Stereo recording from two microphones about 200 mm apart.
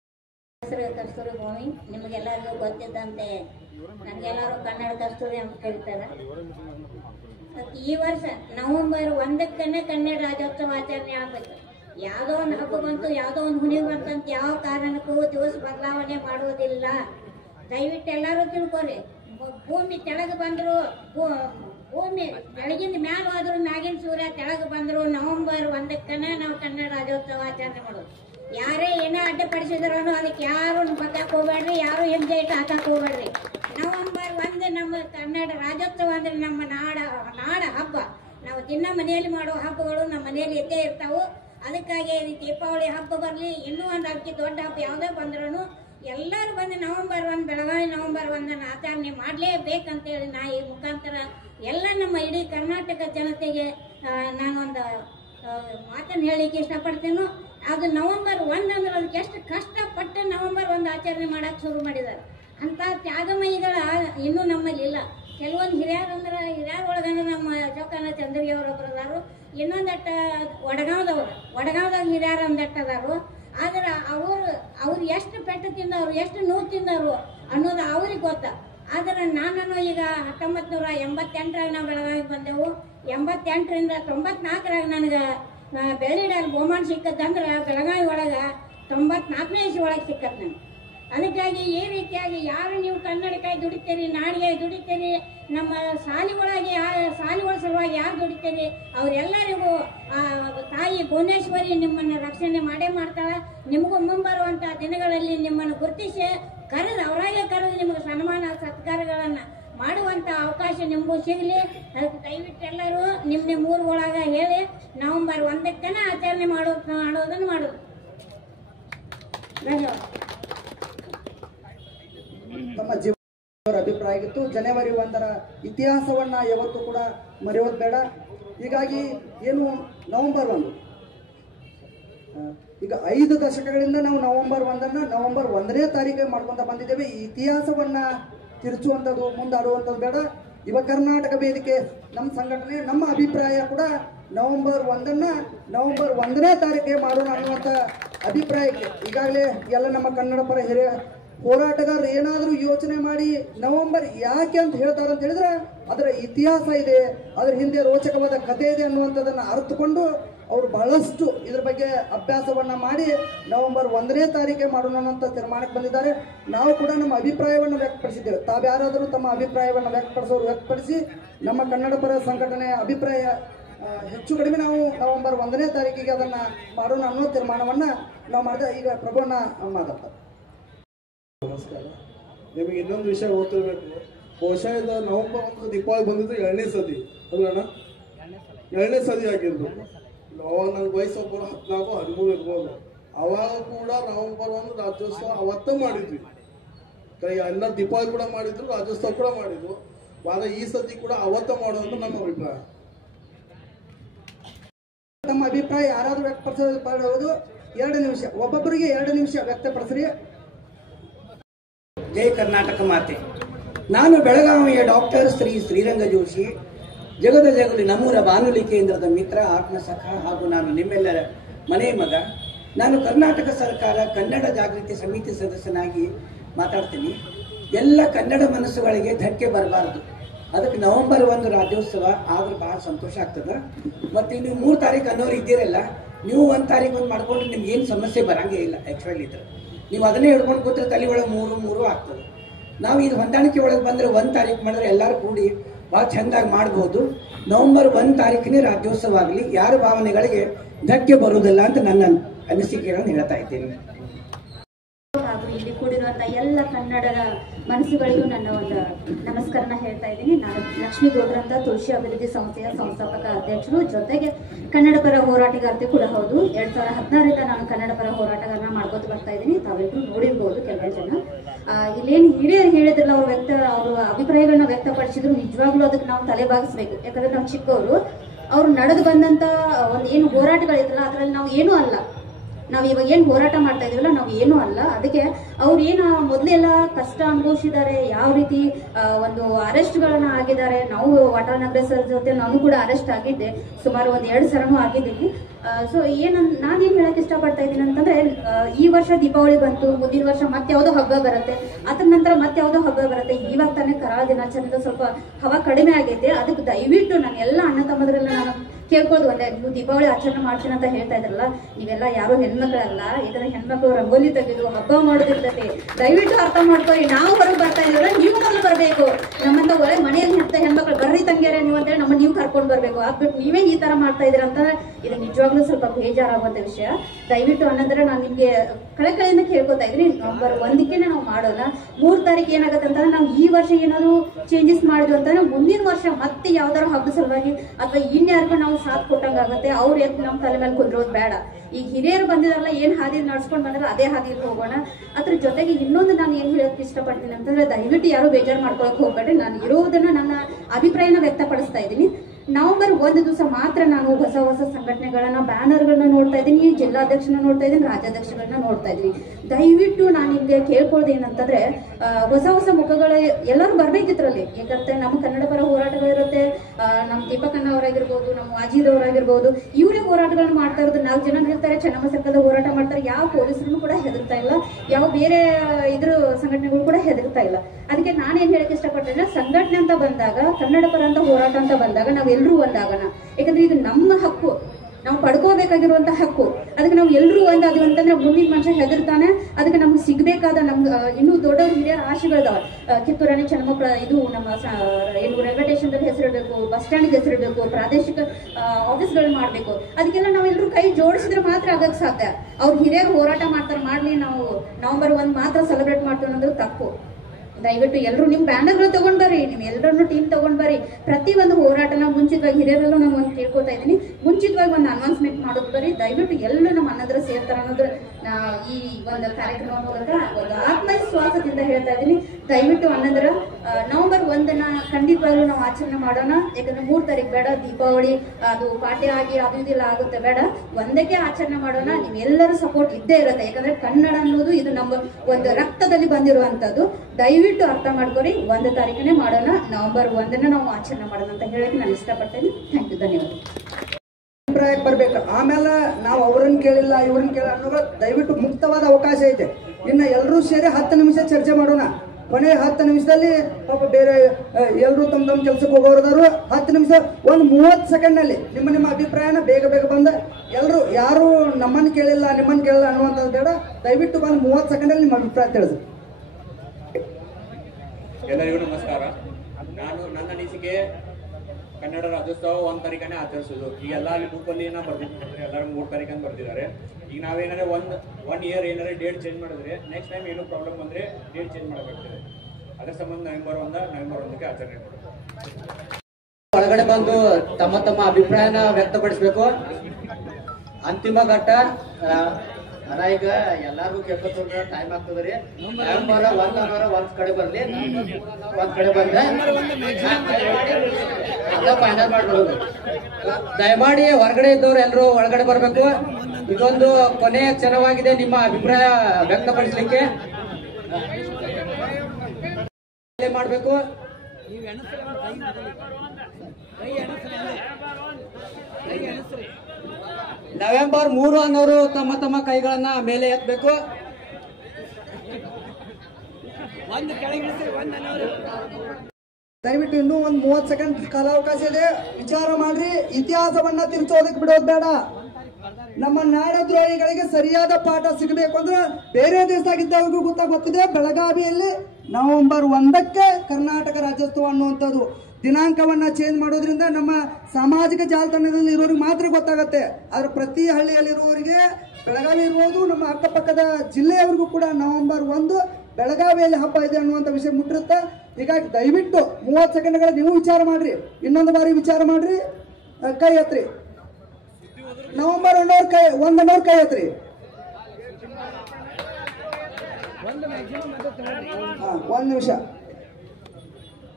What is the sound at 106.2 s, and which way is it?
A woman's voice, 50° right (ahead or behind).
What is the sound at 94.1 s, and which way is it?
A woman's voice, 55° right (ahead or behind).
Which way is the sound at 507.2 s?
55° right (ahead or behind).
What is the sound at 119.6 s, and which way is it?
Run, 45° right (ahead or behind).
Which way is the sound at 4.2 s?
50° right (ahead or behind).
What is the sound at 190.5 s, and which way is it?
A woman's voice, 50° right (ahead or behind).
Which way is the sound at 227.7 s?
50° right (ahead or behind).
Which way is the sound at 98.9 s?
50° right (ahead or behind).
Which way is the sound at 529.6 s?
65° right (ahead or behind).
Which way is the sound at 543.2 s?
20° right (ahead or behind).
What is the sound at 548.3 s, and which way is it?
A man's voice, 70° right (ahead or behind).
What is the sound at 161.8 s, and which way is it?
A man's voice, 50° right (ahead or behind).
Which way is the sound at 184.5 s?
45° right (ahead or behind).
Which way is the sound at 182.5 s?
45° right (ahead or behind).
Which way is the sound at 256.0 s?
65° right (ahead or behind).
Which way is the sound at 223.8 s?
50° right (ahead or behind).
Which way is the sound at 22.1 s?
50° right (ahead or behind).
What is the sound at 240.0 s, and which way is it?
A man's voice, 50° right (ahead or behind).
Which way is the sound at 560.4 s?
50° right (ahead or behind).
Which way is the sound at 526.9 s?
35° right (ahead or behind).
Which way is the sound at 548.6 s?
45° right (ahead or behind).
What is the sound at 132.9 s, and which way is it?
A man's voice, 45° right (ahead or behind).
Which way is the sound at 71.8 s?
50° right (ahead or behind).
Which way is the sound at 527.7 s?
45° right (ahead or behind).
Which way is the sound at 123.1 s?
50° right (ahead or behind).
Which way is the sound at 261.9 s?
65° right (ahead or behind).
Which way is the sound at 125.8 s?
50° right (ahead or behind).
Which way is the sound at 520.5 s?
40° right (ahead or behind).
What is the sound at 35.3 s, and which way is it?
A woman's voice, 50° right (ahead or behind).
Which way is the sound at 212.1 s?
50° right (ahead or behind).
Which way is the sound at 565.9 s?
55° right (ahead or behind).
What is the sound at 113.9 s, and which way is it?
A woman's voice, 50° right (ahead or behind).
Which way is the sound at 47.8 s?
45° right (ahead or behind).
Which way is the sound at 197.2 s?
50° right (ahead or behind).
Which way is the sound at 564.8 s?
55° right (ahead or behind).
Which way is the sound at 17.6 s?
55° right (ahead or behind).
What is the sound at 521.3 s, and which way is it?
A man's voice, 25° right (ahead or behind).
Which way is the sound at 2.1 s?
50° right (ahead or behind).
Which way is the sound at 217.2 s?
50° right (ahead or behind).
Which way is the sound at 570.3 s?
55° right (ahead or behind).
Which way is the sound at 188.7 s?
50° right (ahead or behind).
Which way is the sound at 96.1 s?
50° right (ahead or behind).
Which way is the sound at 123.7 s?
50° right (ahead or behind).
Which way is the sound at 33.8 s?
45° right (ahead or behind).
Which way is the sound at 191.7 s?
50° right (ahead or behind).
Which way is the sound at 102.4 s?
50° right (ahead or behind).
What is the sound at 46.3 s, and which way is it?
A woman's voice, 50° right (ahead or behind).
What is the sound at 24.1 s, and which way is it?
A woman's voice, 50° right (ahead or behind).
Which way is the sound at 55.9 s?
50° right (ahead or behind).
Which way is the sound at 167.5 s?
50° right (ahead or behind).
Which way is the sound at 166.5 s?
45° right (ahead or behind).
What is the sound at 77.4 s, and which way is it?
A woman's voice, 50° right (ahead or behind).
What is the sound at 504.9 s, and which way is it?
A man's voice, 55° right (ahead or behind).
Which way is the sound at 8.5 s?
50° right (ahead or behind).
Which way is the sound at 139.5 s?
50° right (ahead or behind).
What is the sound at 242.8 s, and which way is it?
A man's voice, 50° right (ahead or behind).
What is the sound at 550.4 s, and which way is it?
A man's voice, 60° right (ahead or behind).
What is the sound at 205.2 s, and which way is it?
Speech, 45° right (ahead or behind).